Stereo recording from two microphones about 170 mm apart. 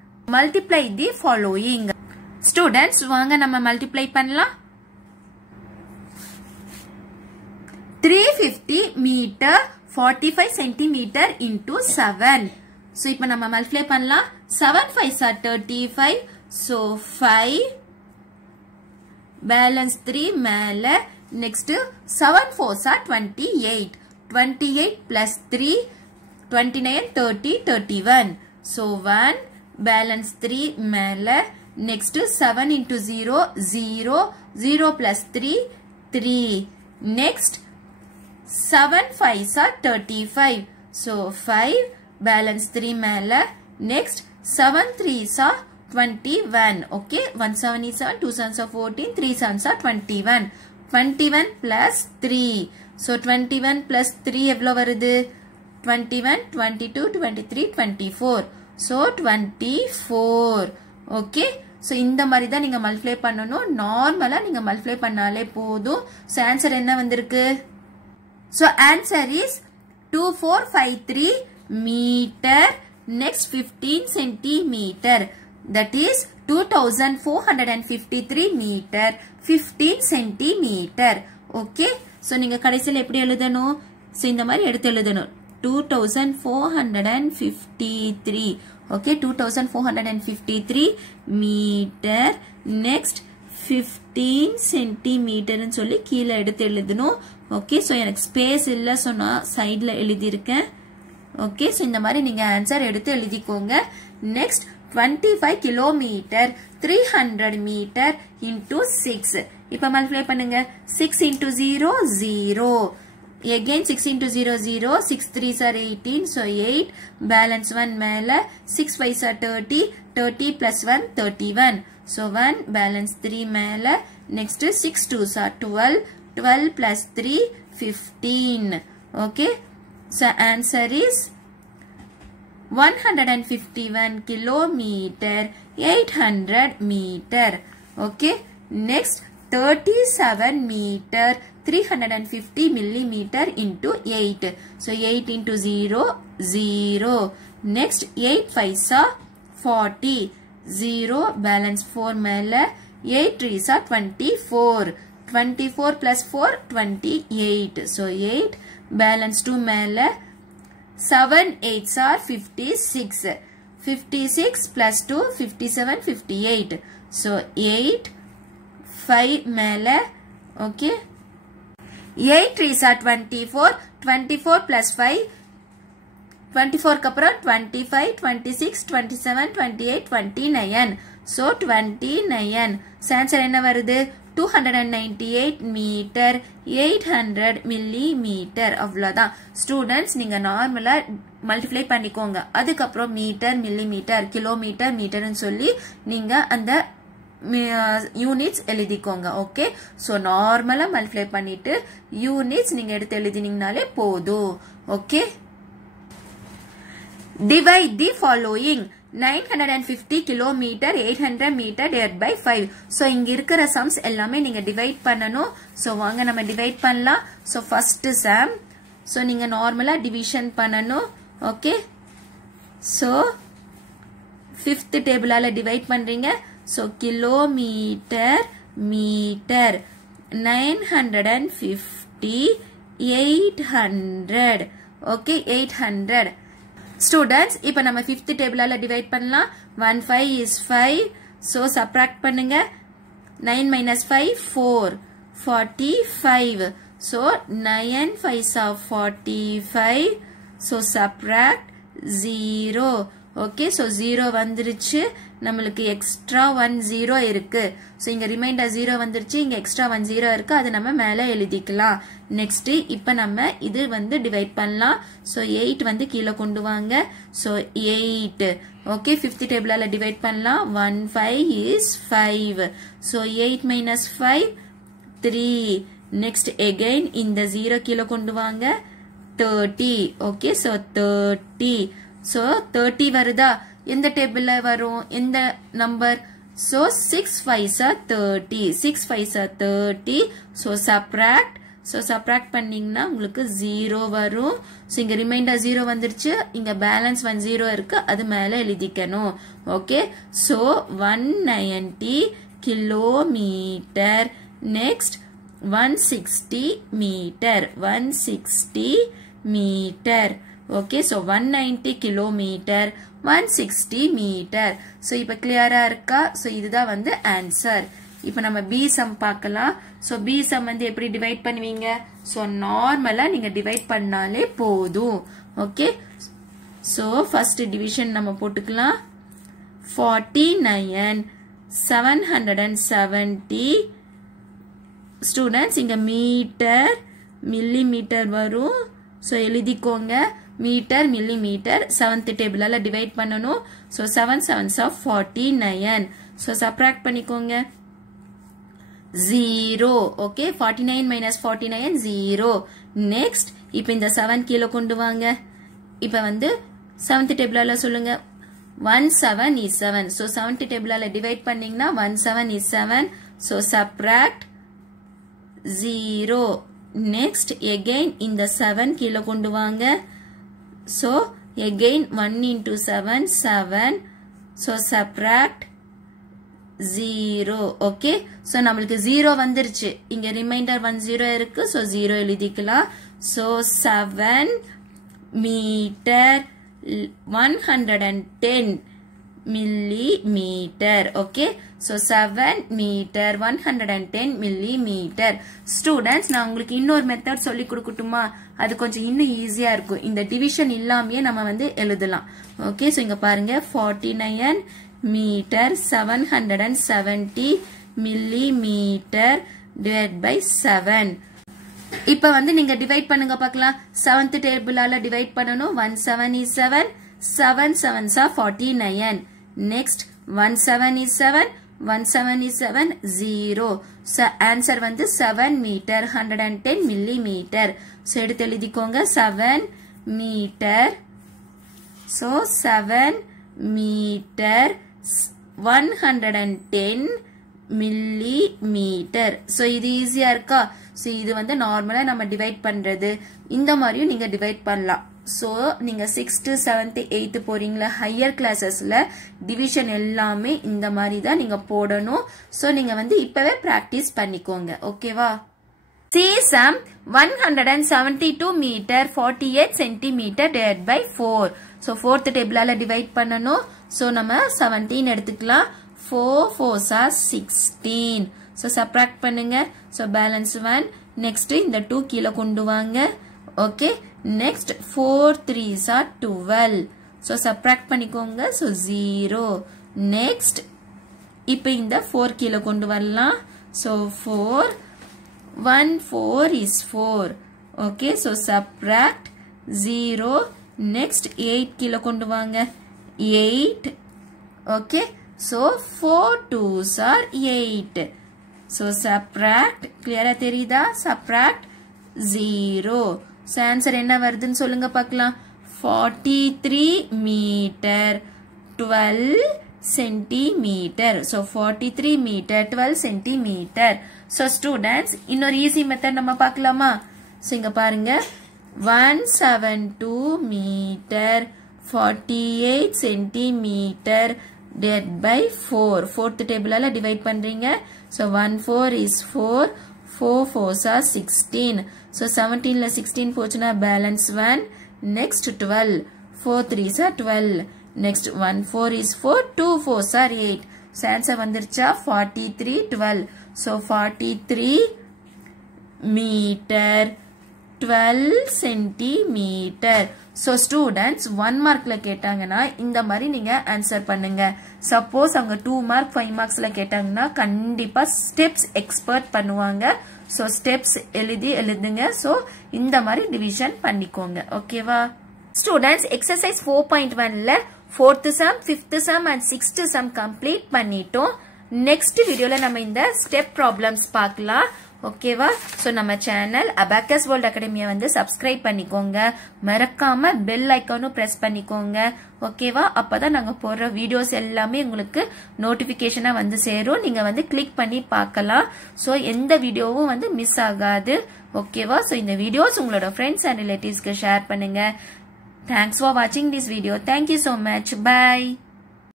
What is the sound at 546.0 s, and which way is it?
A woman's voice, 25° right (ahead or behind).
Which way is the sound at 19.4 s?
30° right (ahead or behind).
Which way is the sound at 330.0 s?
25° right (ahead or behind).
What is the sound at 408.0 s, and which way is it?
A woman's voice, 25° right (ahead or behind).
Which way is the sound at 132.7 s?
20° right (ahead or behind).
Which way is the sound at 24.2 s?
20° right (ahead or behind).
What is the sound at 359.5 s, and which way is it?
A woman's voice, 25° right (ahead or behind).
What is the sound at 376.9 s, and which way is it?
A woman's voice, 30° right (ahead or behind).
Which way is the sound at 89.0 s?
20° right (ahead or behind).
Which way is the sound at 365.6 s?
30° right (ahead or behind).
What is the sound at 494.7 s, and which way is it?
Speech, 20° right (ahead or behind).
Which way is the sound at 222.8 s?
25° right (ahead or behind).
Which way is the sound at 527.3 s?
25° right (ahead or behind).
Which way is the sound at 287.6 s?
25° right (ahead or behind).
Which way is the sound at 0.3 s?
10° right (ahead or behind).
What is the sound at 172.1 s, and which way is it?
A woman's voice, 15° right (ahead or behind).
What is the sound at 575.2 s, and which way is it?
Speech, 10° right (ahead or behind).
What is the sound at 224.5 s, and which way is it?
A woman's voice, 30° right (ahead or behind).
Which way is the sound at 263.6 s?
25° right (ahead or behind).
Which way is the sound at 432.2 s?
20° right (ahead or behind).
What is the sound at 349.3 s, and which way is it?
A woman's voice, 30° right (ahead or behind).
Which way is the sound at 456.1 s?
10° right (ahead or behind).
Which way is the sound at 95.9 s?
35° right (ahead or behind).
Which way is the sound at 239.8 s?
25° right (ahead or behind).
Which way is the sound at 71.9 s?
25° right (ahead or behind).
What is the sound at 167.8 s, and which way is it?
A woman's voice, 25° right (ahead or behind).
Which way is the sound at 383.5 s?
30° right (ahead or behind).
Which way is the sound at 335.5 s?
30° right (ahead or behind).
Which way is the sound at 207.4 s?
15° right (ahead or behind).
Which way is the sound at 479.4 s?
30° right (ahead or behind).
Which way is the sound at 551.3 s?
20° right (ahead or behind).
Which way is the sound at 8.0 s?
15° right (ahead or behind).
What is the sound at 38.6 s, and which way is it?
A woman's voice, 25° right (ahead or behind).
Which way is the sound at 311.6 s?
25° right (ahead or behind).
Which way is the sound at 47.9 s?
25° right (ahead or behind).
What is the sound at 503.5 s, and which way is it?
A woman's voice, 25° right (ahead or behind).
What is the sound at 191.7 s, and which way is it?
A woman's voice, 15° right (ahead or behind).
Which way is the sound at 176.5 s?
20° right (ahead or behind).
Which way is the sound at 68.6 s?
20° right (ahead or behind).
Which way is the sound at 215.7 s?
15° right (ahead or behind).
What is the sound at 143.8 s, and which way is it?
Speech, 20° right (ahead or behind).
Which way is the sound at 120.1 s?
20° right (ahead or behind).